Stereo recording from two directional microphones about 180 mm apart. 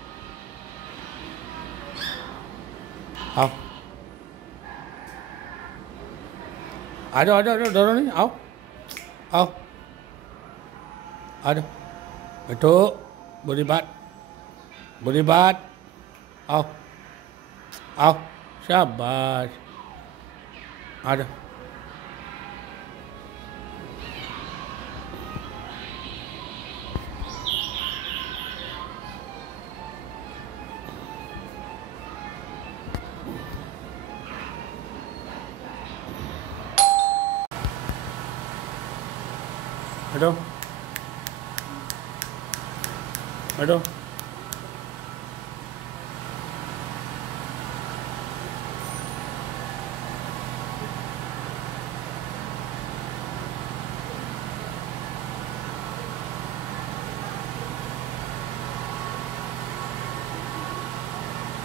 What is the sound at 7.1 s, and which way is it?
Speech, 20° right (ahead or behind).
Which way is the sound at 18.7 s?
25° right (ahead or behind).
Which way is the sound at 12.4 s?
20° right (ahead or behind).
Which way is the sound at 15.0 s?
20° right (ahead or behind).